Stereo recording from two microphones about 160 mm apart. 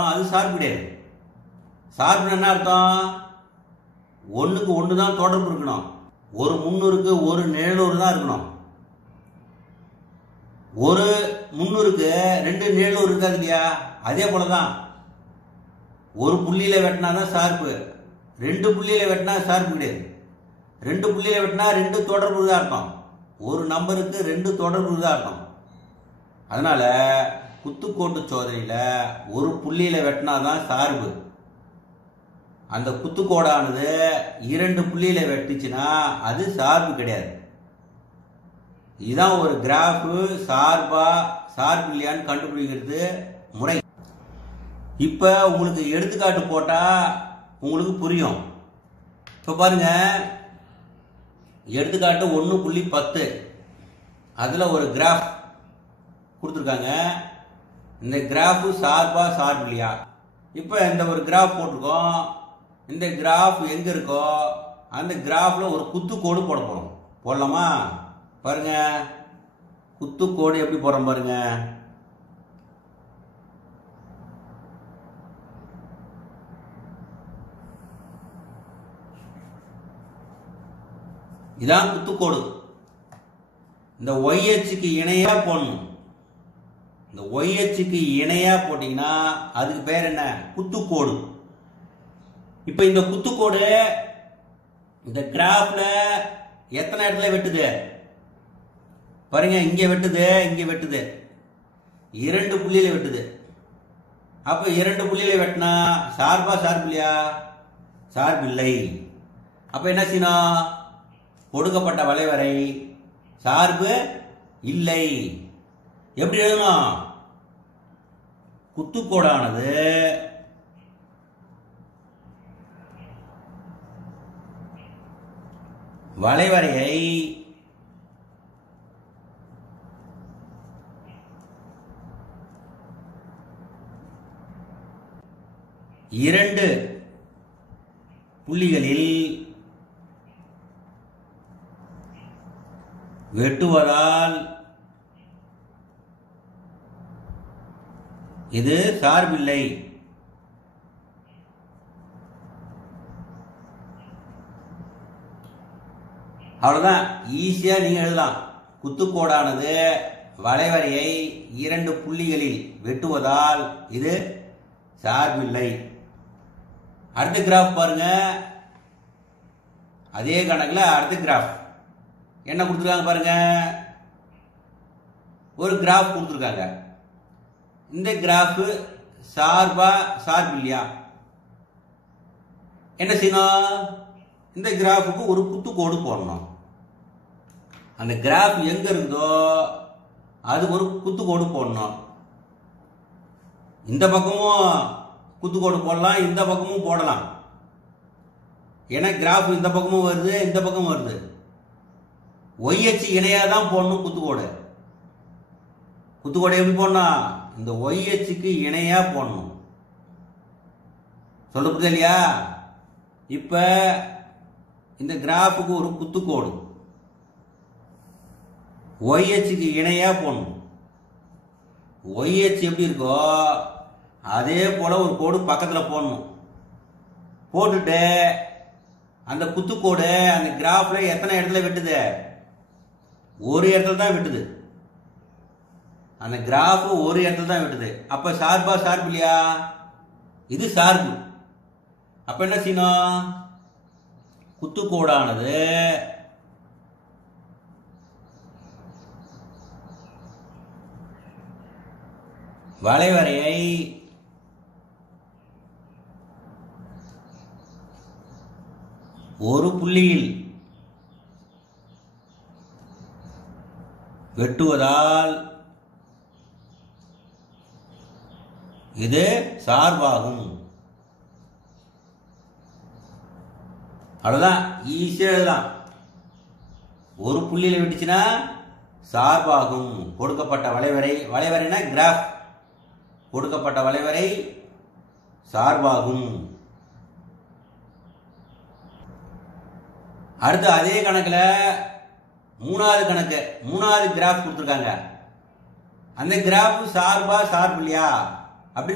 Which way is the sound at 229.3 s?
25° right (ahead or behind).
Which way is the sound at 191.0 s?
25° right (ahead or behind).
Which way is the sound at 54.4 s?
25° right (ahead or behind).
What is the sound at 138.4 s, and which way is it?
Speech, 45° right (ahead or behind).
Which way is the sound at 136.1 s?
50° right (ahead or behind).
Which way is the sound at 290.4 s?
20° right (ahead or behind).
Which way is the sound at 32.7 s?
25° right (ahead or behind).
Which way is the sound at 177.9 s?
30° right (ahead or behind).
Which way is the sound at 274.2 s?
25° right (ahead or behind).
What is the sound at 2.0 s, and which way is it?
A man's voice, 25° right (ahead or behind).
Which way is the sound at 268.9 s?
40° right (ahead or behind).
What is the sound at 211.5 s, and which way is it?
A man's voice, 25° right (ahead or behind).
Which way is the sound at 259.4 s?
40° right (ahead or behind).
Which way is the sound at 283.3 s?
25° right (ahead or behind).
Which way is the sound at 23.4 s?
25° right (ahead or behind).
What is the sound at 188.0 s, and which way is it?
A man's voice, 15° right (ahead or behind).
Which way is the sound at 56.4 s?
25° right (ahead or behind).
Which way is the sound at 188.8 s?
30° right (ahead or behind).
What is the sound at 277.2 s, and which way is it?
A man's voice, 35° right (ahead or behind).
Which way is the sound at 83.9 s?
35° right (ahead or behind).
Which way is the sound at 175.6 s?
25° right (ahead or behind).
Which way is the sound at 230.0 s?
25° right (ahead or behind).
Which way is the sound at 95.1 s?
35° right (ahead or behind).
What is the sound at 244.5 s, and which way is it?
A man's voice, 40° right (ahead or behind).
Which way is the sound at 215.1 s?
30° right (ahead or behind).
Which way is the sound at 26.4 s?
25° right (ahead or behind).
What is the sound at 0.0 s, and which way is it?
A man's voice, 25° right (ahead or behind).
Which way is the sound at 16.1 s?
25° right (ahead or behind).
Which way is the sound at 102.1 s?
25° right (ahead or behind).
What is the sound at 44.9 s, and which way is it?
A man's voice, 25° right (ahead or behind).